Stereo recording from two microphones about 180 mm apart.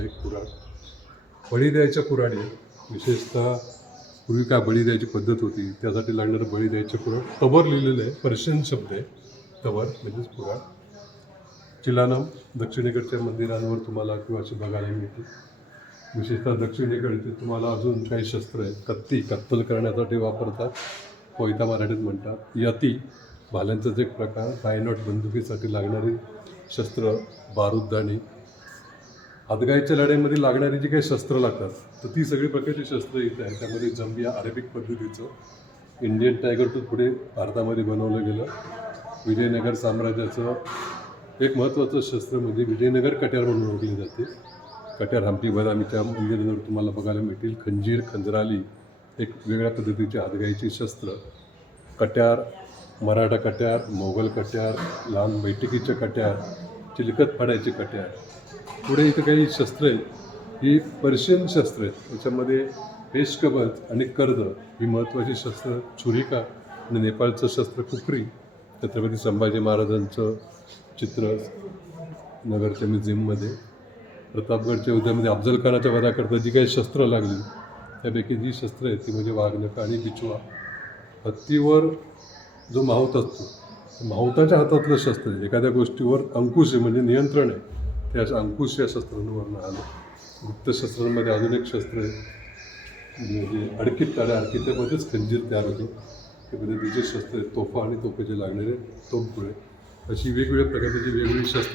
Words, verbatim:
एक पुराण बळी द्यायचं पुराण आहे. विशेषतः पूर्वी काय बळी द्यायची पद्धत होती त्यासाठी लागणारं बळी द्यायचं पुराण तवर लिहिलेलं आहे. पर्शियन शब्द आहे तवर म्हणजेच पुराण. चिलानाम दक्षिणेकडच्या मंदिरांवर तुम्हाला किंवा अशी बघायला मिळते. विशेषतः दक्षिणेकडचे तुम्हाला अजून काही शस्त्र आहेत. कत्ती कत्तल करण्यासाठी वापरतात, कोयता मराठीत म्हणतात. यती भाल्यांचाच एक प्रकार, बायनॉट बंदुकीसाठी लागणारी शस्त्र, बारूददाणी. हदगाईच्या लढाईमध्ये लागणारी जी काही शस्त्र लागतात तर ती सगळी प्रकारची शस्त्र इथे आहेत. त्यामध्ये जंबिया अरेबिक पद्धतीचं इंडियन टायगर टूथ पुढे भारतामध्ये बनवलं गेलं. विजयनगर साम्राज्याचं एक महत्त्वाचं शस्त्र म्हणजे विजयनगर कट्यार म्हणून ओळखली जाते. कट्यार हम्पी बदामीच्या मंदिरावर तुम्हाला बघायला मिळतील. खंजीर खंजराली एक वेगळ्या पद्धतीची हदगाईची शस्त्र. कट्यार, मराठा कट्यार, मोगल कट्यार, लहान बैठकीचे कट्यार, चिलकत फाडायचे कट्यार. पुढे इथं काही शस्त्र आहेत ही पर्शियन शस्त्र आहेत. त्याच्यामध्ये पेशकबत आणि कर्द ही महत्त्वाची शस्त्र. छुरिका आणि नेपाळचं शस्त्र कुफरी. छत्रपती संभाजी महाराजांचं चित्र नगरच्या म्युझियममध्ये. प्रतापगडच्या युद्धामध्ये अफजल खानाच्या वधाकरता जी काही शस्त्र लागली त्यापैकी जी शस्त्र आहेत ती म्हणजे वाघनखा आणि बिचवा. हत्तीवर जो माहुत असतो माहुताच्या हातातलं शस्त्र आहे. एखाद्या गोष्टीवर अंकुश आहे म्हणजे नियंत्रण आहे, त्या अंकुश या शस्त्रांवरनं आलं. गुप्तशस्त्रांमध्ये अजून एक शस्त्र आहे म्हणजे अडकीत काढ्या अडकीत्यामध्येच खंजीर तयार होतो. ते पद्धतीचे शस्त्र आहेत. तोफा आणि तोफेचे लागणारे तोफगोळे अशी वेगवेगळ्या प्रकारची वेगवेगळी शस्त्र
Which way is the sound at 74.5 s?
30° left (ahead or behind).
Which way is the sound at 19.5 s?
30° left (ahead or behind).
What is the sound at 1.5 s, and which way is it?
A man's voice, 20° left (ahead or behind).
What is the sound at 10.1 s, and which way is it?
A man's voice, 25° left (ahead or behind).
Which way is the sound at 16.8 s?
25° left (ahead or behind).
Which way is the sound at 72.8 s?
25° left (ahead or behind).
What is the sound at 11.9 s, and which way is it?
A man's voice, 25° left (ahead or behind).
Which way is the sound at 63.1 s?
25° left (ahead or behind).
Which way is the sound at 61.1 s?
25° left (ahead or behind).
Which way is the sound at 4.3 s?
25° left (ahead or behind).